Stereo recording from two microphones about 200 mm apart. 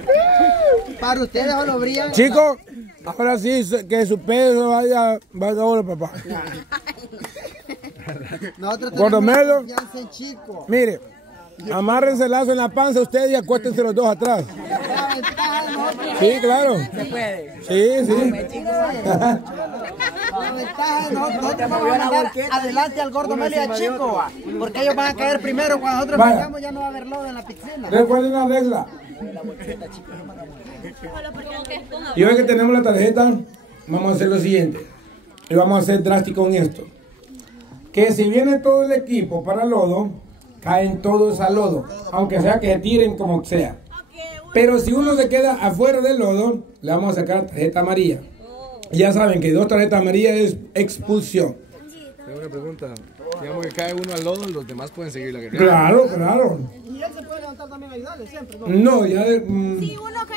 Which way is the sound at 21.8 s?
10° right (ahead or behind).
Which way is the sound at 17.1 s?
Centre (ahead or behind).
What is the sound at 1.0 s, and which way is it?
Speech, 15° left (ahead or behind).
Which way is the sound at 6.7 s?
50° left (ahead or behind).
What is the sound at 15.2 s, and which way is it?
Chatter, 40° left (ahead or behind).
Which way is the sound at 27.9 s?
20° right (ahead or behind).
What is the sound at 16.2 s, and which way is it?
A man's voice, 20° right (ahead or behind).